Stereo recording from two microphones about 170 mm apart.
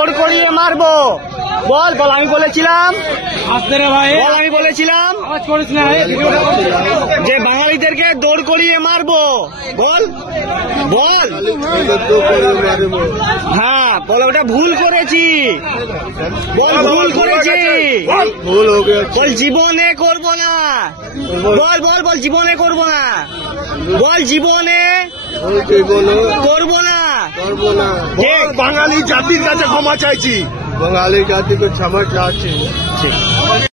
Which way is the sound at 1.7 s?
30° right (ahead or behind).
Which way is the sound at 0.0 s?
25° right (ahead or behind).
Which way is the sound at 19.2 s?
70° right (ahead or behind).